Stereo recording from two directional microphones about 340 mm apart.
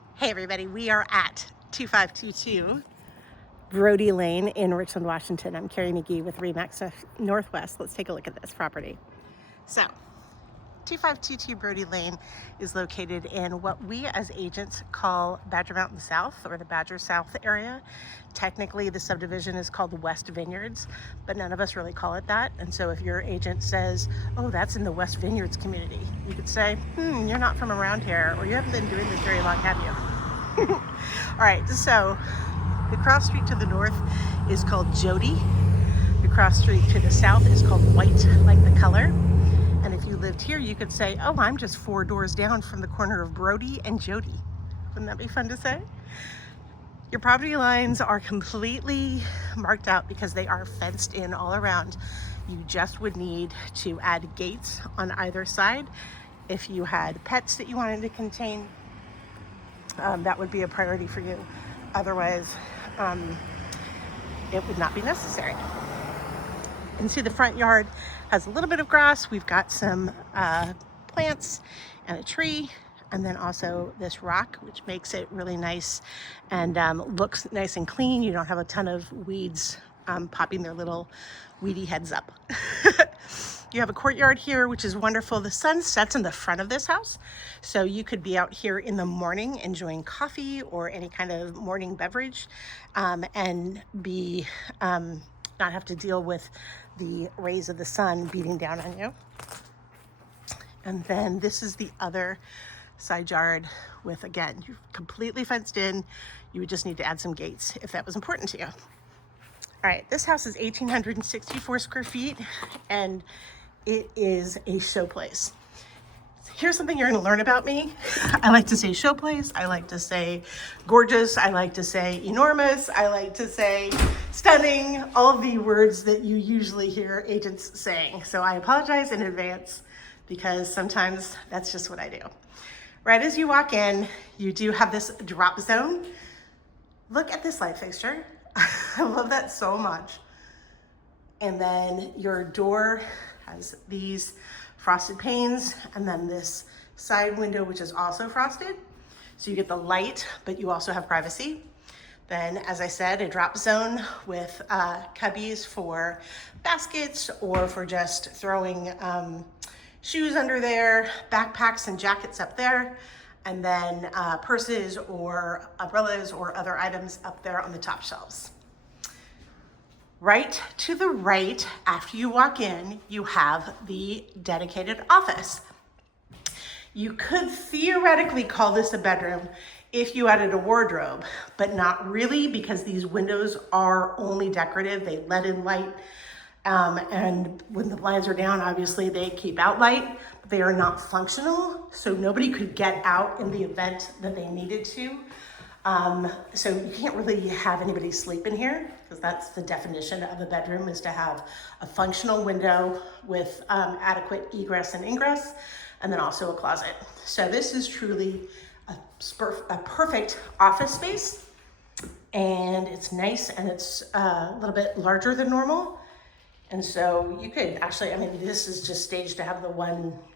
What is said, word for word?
Hey everybody, we are at two five two two Brody Lane in Richland, Washington. I'm Carrie McGee with Remax Northwest. Let's take a look at this property. So, two five two two Brody Lane is located in what we as agents call Badger Mountain South, or the Badger South area. Technically, the subdivision is called West Vineyards, but none of us really call it that. And so if your agent says, oh, that's in the West Vineyards community, you could say, hmm, you're not from around here, or you haven't been doing this very long, have you? All right, so the cross street to the north is called Jody. The cross street to the south is called White, like the color. And if you lived here, you could say, oh, I'm just four doors down from the corner of Brody and Jody. Wouldn't that be fun to say? Your property lines are completely marked out because they are fenced in all around. You just would need to add gates on either side. If you had pets that you wanted to contain, um, that would be a priority for you. Otherwise, um, it would not be necessary. And see, the front yard has a little bit of grass. We've got some uh, plants and a tree, and then also this rock, which makes it really nice and um, looks nice and clean. You don't have a ton of weeds um, popping their little weedy heads up. You have a courtyard here, which is wonderful. The sun sets in the front of this house, so you could be out here in the morning enjoying coffee or any kind of morning beverage um, and be um, not have to deal with the rays of the sun beating down on you. And then this is the other side yard with, again, you're completely fenced in. You would just need to add some gates if that was important to you. All right, this house is one thousand eight hundred sixty-four square feet, and it is a showplace. Here's something you're gonna learn about me. I like to say showplace, I like to say gorgeous, I like to say enormous, I like to say stunning, all the words that you usually hear agents saying. So I apologize in advance because sometimes that's just what I do. Right as you walk in, you do have this drop zone. Look at this light fixture. I love that so much. And then your door has these frosted panes, and then this side window, which is also frosted. So you get the light, but you also have privacy. Then, as I said, a drop zone with uh, cubbies for baskets or for just throwing um, shoes under there, backpacks and jackets up there, and then uh, purses or umbrellas or other items up there on the top shelves. Right to the right, after you walk in, you have the dedicated office. You could theoretically call this a bedroom if you added a wardrobe, but not really, because these windows are only decorative. They let in light, um, and when the blinds are down, obviously they keep out light. They are not functional, so nobody could get out in the event that they needed to. Um, so you can't really have anybody sleep in here, because that's the definition of a bedroom, is to have a functional window with um, adequate egress and ingress, and then also a closet. So this is truly a, a perfect office space, and it's nice, and it's uh, a little bit larger than normal. And so you could actually, I mean, this is just staged to have the one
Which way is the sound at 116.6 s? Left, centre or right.
Centre.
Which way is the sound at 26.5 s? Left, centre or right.
Centre.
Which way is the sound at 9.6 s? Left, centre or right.
Centre.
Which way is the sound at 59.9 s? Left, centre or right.
Centre.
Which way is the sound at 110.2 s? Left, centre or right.
Centre.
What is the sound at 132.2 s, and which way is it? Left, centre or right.
A woman's voice, centre.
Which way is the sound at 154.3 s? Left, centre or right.
Centre.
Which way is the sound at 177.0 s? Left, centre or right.
Centre.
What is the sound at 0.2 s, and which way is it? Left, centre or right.
Speech, centre.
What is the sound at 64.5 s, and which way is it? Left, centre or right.
Speech, centre.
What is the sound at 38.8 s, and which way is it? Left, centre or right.
Speech, centre.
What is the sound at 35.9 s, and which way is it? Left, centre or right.
Vehicle, centre.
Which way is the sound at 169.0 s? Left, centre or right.
Centre.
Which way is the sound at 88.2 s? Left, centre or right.
Centre.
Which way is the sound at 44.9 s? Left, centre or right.
Centre.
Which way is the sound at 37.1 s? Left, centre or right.
Centre.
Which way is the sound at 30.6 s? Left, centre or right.
Centre.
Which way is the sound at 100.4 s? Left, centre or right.
Centre.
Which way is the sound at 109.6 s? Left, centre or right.
Centre.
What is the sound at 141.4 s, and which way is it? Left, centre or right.
A woman's voice, centre.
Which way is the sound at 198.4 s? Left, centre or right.
Centre.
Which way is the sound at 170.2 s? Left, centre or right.
Centre.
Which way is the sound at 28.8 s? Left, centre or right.
Right.